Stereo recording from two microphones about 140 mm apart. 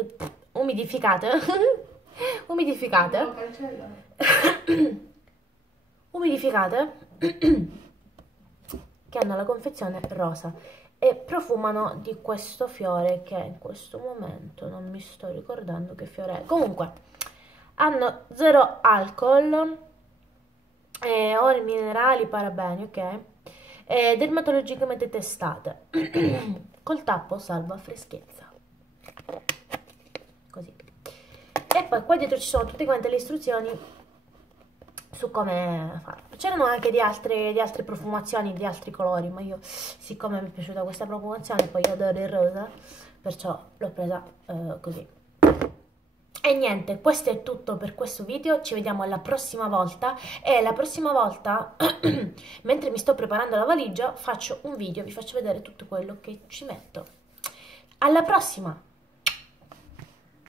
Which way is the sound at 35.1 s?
15° right (ahead or behind).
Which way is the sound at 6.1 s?
Centre (ahead or behind).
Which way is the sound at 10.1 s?
20° right (ahead or behind).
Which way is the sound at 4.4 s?
Centre (ahead or behind).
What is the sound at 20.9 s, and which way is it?
A woman's voice, 10° right (ahead or behind).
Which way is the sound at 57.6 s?
Centre (ahead or behind).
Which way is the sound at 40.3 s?
5° right (ahead or behind).